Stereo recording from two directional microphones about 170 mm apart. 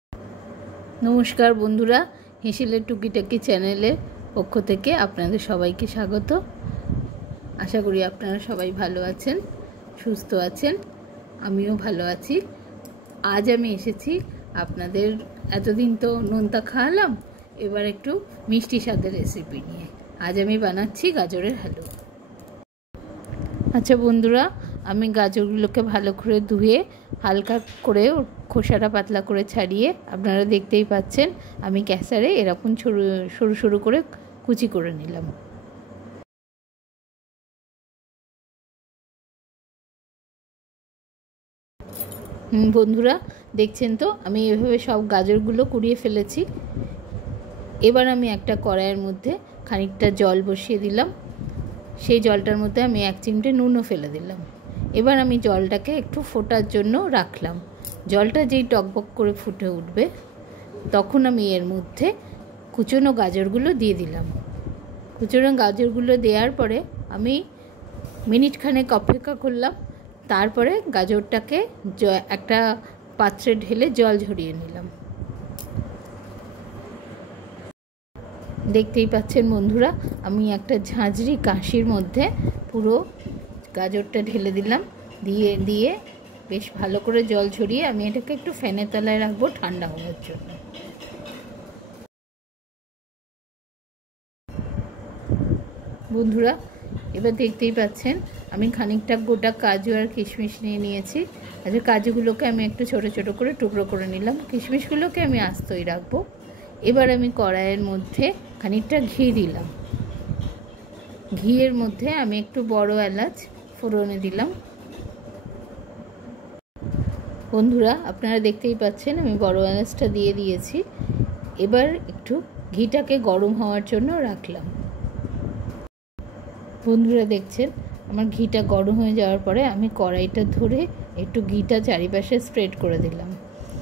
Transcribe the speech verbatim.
नमस्कार बंधुरा हेसेलेर टुकिटाकी चैनेलेर पक्ष थेके आपनादेर सबाइके स्वागत। आशा करी आपनारा सबाई भालो आछेन, सुस्थ आछेन, आमिओ भालो आछि। आज आमि एसेछि आपनादेर एतदिन तो नोनता खाওয়ালাম, एबार एकटु मिष्टि स्वादेर रेसिपि निये। आज आमि बानाচ্ছি गाजरेर हालुয়া। अच्छा बंधुरा आमी गाजरगुलोके भालो करे धुए हालका करे खोसाटा पातला करे छाड़िए आपनारा देखतेई पाच्छेन आमी कैसारे एरकम सरु सरु सरु करे कुचि करे निलाम। बंधुरा देखছেন तो आमी एभाবে सब गाजरगुलो कुड़िए फेलेছি। एबार आमी एकटा कड़ाइয়ের মধ্যে খানিকটা জল বসিয়ে দিলাম। সেই জলটার মধ্যে আমি এক চিমটে নুনও ফেলে দিলাম। এবার আমি জলটাকে একটু ফোটার জন্য রাখলাম। জলটা যেই টকবক করে ফুটে উঠবে তখন আমি এর মধ্যে কুচনো গাজরগুলো দিয়ে দিলাম। কুচনো গাজরগুলো দেওয়ার পরে আমি মিনিট খানেক অপেক্ষা করলাম। তারপরে গাজরটাকে একটা পাত্রে ঢেলে জল ঝরিয়ে নিলাম। দেখতেই পাচ্ছেন বন্ধুরা আমি একটা ঝাঁঝরি কাঁশির মধ্যে পুরো গাজরটা ঢেলে দিলাম। দিয়ে দিয়ে বেশ ভালো করে জল ঝরিয়ে আমি এটাকে একটু ফ্যানের তলায় রাখবো ঠান্ডা হওয়ার জন্য। বন্ধুরা এবার দেখতেই পাচ্ছেন আমি খানিকটা গোটা কাজু আর কিশমিশ নিয়ে নিয়েছি। আচ্ছা কাজুগুলোকে আমি একটু ছোট ছোট করে টুকরো করে নিলাম, কিশমিশগুলোকে আমি আস্তই রাখবো। এবার আমি কড়াইয়ের মধ্যে খানিকটা ঘি দিলাম। ঘিয়ের মধ্যে আমি একটু বড় এলাচ ফোড়নে দিলাম। বন্ধুরা আপনারা দেখতেই পাচ্ছেন আমি বড় এলাচটা দিয়ে দিয়েছি। এবার একটু ঘিটাকে গরম হওয়ার জন্য রাখলাম। বন্ধুরা দেখছেন আমার ঘিটা গরম হয়ে যাওয়ার পরে আমি কড়াইটা ধরে একটু ঘিটা চারিপাশে স্প্রেড করে দিলাম।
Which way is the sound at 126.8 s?
45° right (ahead or behind).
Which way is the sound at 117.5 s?
45° right (ahead or behind).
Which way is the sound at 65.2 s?
55° right (ahead or behind).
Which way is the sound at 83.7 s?
50° right (ahead or behind).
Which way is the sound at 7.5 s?
60° right (ahead or behind).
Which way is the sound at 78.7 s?
55° right (ahead or behind).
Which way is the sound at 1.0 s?
55° right (ahead or behind).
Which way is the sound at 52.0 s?
50° right (ahead or behind).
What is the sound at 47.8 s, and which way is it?
A woman's voice, 50° right (ahead or behind).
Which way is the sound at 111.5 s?
55° right (ahead or behind).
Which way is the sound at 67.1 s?
60° right (ahead or behind).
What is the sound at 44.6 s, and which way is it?
A woman's voice, 50° right (ahead or behind).